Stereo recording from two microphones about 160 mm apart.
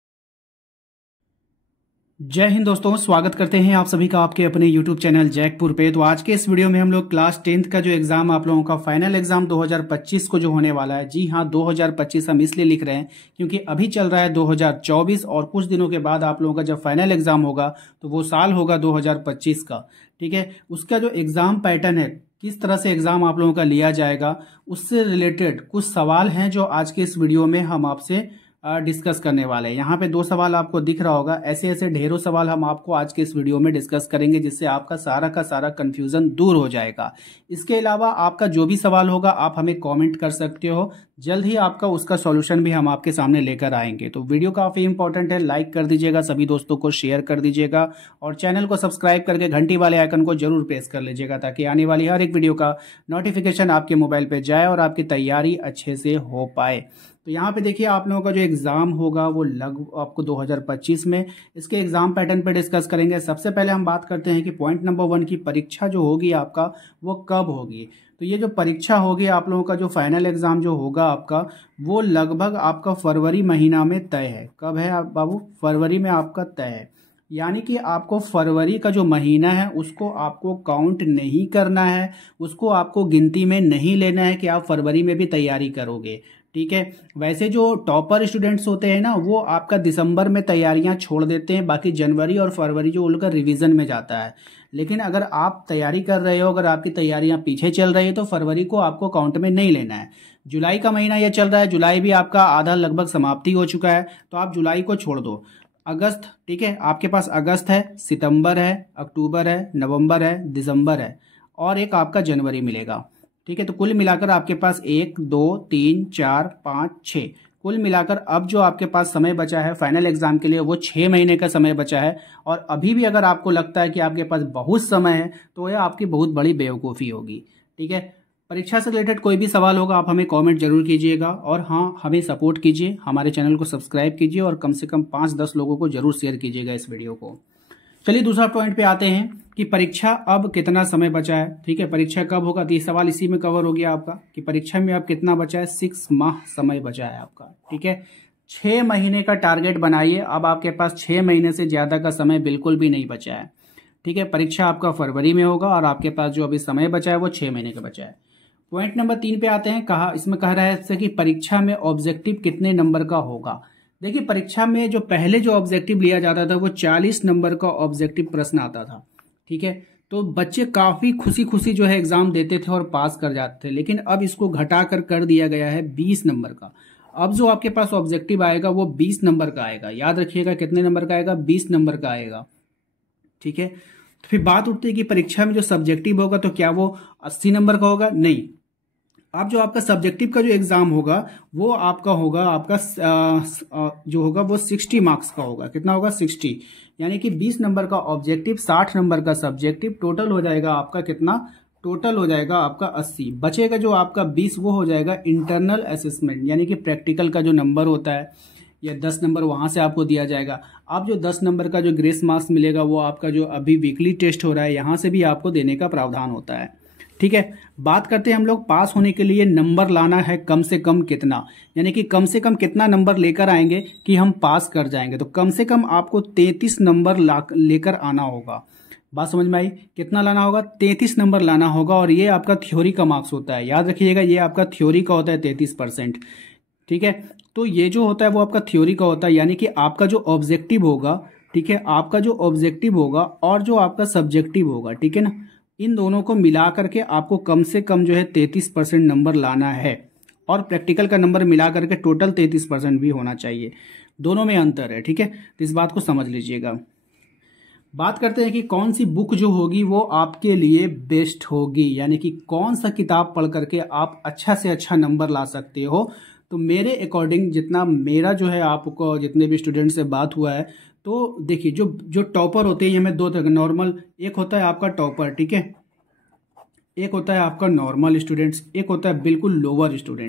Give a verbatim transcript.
जय हिंद दोस्तों, स्वागत करते हैं आप सभी का आपके अपने यूट्यूब चैनल जैकपुर पे। तो आज के इस वीडियो में हम लोग क्लास टेंथ का जो एग्जाम आप लोगों का फाइनल एग्जाम दो हज़ार पच्चीस को जो होने वाला है, जी हाँ दो हज़ार पच्चीस हम इसलिए लिख रहे हैं क्योंकि अभी चल रहा है दो हज़ार चौबीस और कुछ दिनों के बाद आप लोगों का जब फाइनल एग्जाम होगा तो वो साल होगा दो हज़ार पच्चीस का। ठीक है, उसका जो एग्जाम पैटर्न है, किस तरह से एग्जाम आप लोगों का लिया जाएगा, उससे रिलेटेड कुछ सवाल हैं जो आज के इस वीडियो में हम आपसे डिस्कस करने वाले हैं। यहाँ पे दो सवाल आपको दिख रहा होगा, ऐसे ऐसे ढेरों सवाल हम आपको आज के इस वीडियो में डिस्कस करेंगे जिससे आपका सारा का सारा कंफ्यूजन दूर हो जाएगा। इसके अलावा आपका जो भी सवाल होगा आप हमें कमेंट कर सकते हो, जल्द ही आपका उसका सॉल्यूशन भी हम आपके सामने लेकर आएंगे। तो वीडियो काफी इंपॉर्टेंट है, लाइक कर दीजिएगा, सभी दोस्तों को शेयर कर दीजिएगा और चैनल को सब्सक्राइब करके घंटी वाले आइकन को जरूर प्रेस कर लीजिएगा ताकि आने वाली हर एक वीडियो का नोटिफिकेशन आपके मोबाइल पे जाए और आपकी तैयारी अच्छे से हो पाए। तो यहाँ पे देखिए आप लोगों का जो एग्जाम होगा वो लगभग आपको दो हज़ार पच्चीस में इसके एग्जाम पैटर्न पे डिस्कस करेंगे। सबसे पहले हम बात करते हैं कि पॉइंट नंबर वन की परीक्षा जो होगी आपका वो कब होगी। तो ये जो परीक्षा होगी आप लोगों का जो फाइनल एग्जाम जो होगा आपका वो लगभग आपका फरवरी महीना में तय है। कब है आप बाबू? फरवरी में आपका तय है, यानी कि आपको फरवरी का जो महीना है उसको आपको काउंट नहीं करना है, उसको आपको गिनती में नहीं लेना है कि आप फरवरी में भी तैयारी करोगे। ठीक है, वैसे जो टॉपर स्टूडेंट्स होते हैं ना वो आपका दिसंबर में तैयारियां छोड़ देते हैं, बाकी जनवरी और फरवरी जो उनका रिवीजन में जाता है। लेकिन अगर आप तैयारी कर रहे हो, अगर आपकी तैयारियां पीछे चल रही है तो फरवरी को आपको काउंट में नहीं लेना है। जुलाई का महीना यह चल रहा है, जुलाई भी आपका आधा लगभग समाप्ति हो चुका है तो आप जुलाई को छोड़ दो। अगस्त, ठीक है, आपके पास अगस्त है, सितंबर है, अक्टूबर है, नवंबर है, दिसंबर है और एक आपका जनवरी मिलेगा। ठीक है, तो कुल मिलाकर आपके पास एक दो तीन चार पाँच छः, कुल मिलाकर अब जो आपके पास समय बचा है फाइनल एग्जाम के लिए वो छः महीने का समय बचा है। और अभी भी अगर आपको लगता है कि आपके पास बहुत समय है तो यह आपकी बहुत बड़ी बेवकूफ़ी होगी। ठीक है, परीक्षा से रिलेटेड कोई भी सवाल होगा आप हमें कमेंट जरूर कीजिएगा और हाँ हमें सपोर्ट कीजिए, हमारे चैनल को सब्सक्राइब कीजिए और कम से कम पाँच दस लोगों को जरूर शेयर कीजिएगा इस वीडियो को। चलिए दूसरा पॉइंट पे आते हैं कि परीक्षा अब कितना समय बचा है। ठीक है, परीक्षा कब होगा, तो ये सवाल इसी में कवर हो गया आपका कि परीक्षा में अब कितना बचा है। सिक्स माह समय बचा है आपका। ठीक है, छः महीने का टारगेट बनाइए, अब आपके पास छः महीने से ज़्यादा का समय बिल्कुल भी नहीं बचा है। ठीक है, परीक्षा आपका फरवरी में होगा और आपके पास जो अभी समय बचा है वो छः महीने का बचा है। पॉइंट नंबर तीन पे आते हैं, कहा इसमें कह रहा है कि परीक्षा में ऑब्जेक्टिव कितने नंबर का होगा। देखिए परीक्षा में जो पहले जो ऑब्जेक्टिव लिया जाता था वो चालीस नंबर का ऑब्जेक्टिव प्रश्न आता था। ठीक है, तो बच्चे काफी खुशी खुशी जो है एग्जाम देते थे और पास कर जाते थे, लेकिन अब इसको घटा कर कर दिया गया है बीस नंबर का। अब जो आपके पास ऑब्जेक्टिव आएगा वो बीस नंबर का आएगा। याद रखिएगा कितने नंबर का आएगा, बीस नंबर का आएगा। ठीक है, तो फिर बात उठती है कि परीक्षा में जो सब्जेक्टिव होगा तो क्या वो अस्सी नंबर का होगा? नहीं, अब जो आपका सब्जेक्टिव का जो एग्जाम होगा वो आपका होगा आपका जो होगा वो साठ मार्क्स का होगा। कितना होगा? साठ, यानी कि बीस नंबर का ऑब्जेक्टिव, साठ नंबर का सब्जेक्टिव, टोटल हो जाएगा आपका कितना? टोटल हो जाएगा आपका अस्सी। बचेगा जो आपका बीस वो हो जाएगा इंटरनल असेसमेंट, यानी कि प्रैक्टिकल का जो नंबर होता है या दस नंबर वहां से आपको दिया जाएगा। अब जो दस नंबर का जो ग्रेस मार्क्स मिलेगा वो आपका जो अभी वीकली टेस्ट हो रहा है यहाँ से भी आपको देने का प्रावधान होता है। ठीक है, बात करते हैं हम लोग पास होने के लिए नंबर लाना है कम से कम कितना, यानी कि कम से कम कितना नंबर लेकर आएंगे कि हम पास कर जाएंगे। तो कम से कम आपको तैंतीस नंबर ला लेकर आना होगा। बात समझ में आई? कितना लाना होगा? तैंतीस नंबर लाना होगा और ये आपका थ्योरी का मार्क्स होता है। याद रखिएगा ये आपका थ्योरी का होता है तैंतीस परसेंट। ठीक है, तो ये जो होता है वो आपका थ्योरी का होता है, यानी कि आपका जो ऑब्जेक्टिव होगा, ठीक है, आपका जो ऑब्जेक्टिव होगा और जो आपका सब्जेक्टिव होगा, ठीक है ना, इन दोनों को मिला करके आपको कम से कम जो है तैंतीस परसेंट नंबर लाना है और प्रैक्टिकल का नंबर मिला करके टोटल तैंतीस परसेंट भी होना चाहिए। दोनों में अंतर है। ठीक है, तो इस बात को समझ लीजिएगा। बात करते हैं कि कौन सी बुक जो होगी वो आपके लिए बेस्ट होगी, यानी कि कौन सा किताब पढ़ करके आप अच्छा से अच्छा नंबर ला सकते हो। तो मेरे अकॉर्डिंग जितना मेरा जो है आपको जितने भी स्टूडेंट से बात हुआ है तो देखिए जो जो टॉपर होते हैं हमें दो तरह के नॉर्मल, एक होता है आपका टॉपर, ठीक है, एक होता है आपका नॉर्मल स्टूडेंट्स, एक होता है बिल्कुल लोअर स्टूडेंट।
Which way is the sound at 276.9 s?
45° left (ahead or behind).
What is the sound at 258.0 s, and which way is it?
Speech, 35° left (ahead or behind).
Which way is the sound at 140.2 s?
45° left (ahead or behind).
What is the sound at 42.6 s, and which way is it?
Speech, 35° left (ahead or behind).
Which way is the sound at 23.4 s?
35° left (ahead or behind).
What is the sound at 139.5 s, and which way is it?
Speech, 45° left (ahead or behind).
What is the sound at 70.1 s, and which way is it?
Speech, 30° left (ahead or behind).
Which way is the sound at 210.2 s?
30° left (ahead or behind).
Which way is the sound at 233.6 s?
35° left (ahead or behind).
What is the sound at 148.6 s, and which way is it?
Speech, 20° left (ahead or behind).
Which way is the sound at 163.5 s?
25° left (ahead or behind).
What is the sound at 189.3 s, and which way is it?
Speech, 60° left (ahead or behind).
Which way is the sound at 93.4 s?
30° left (ahead or behind).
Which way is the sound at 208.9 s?
30° left (ahead or behind).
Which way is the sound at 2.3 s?
35° left (ahead or behind).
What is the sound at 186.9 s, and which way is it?
Speech, 35° left (ahead or behind).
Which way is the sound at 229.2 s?
30° left (ahead or behind).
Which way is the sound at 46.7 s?
35° left (ahead or behind).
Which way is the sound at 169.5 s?
35° left (ahead or behind).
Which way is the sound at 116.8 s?
35° left (ahead or behind).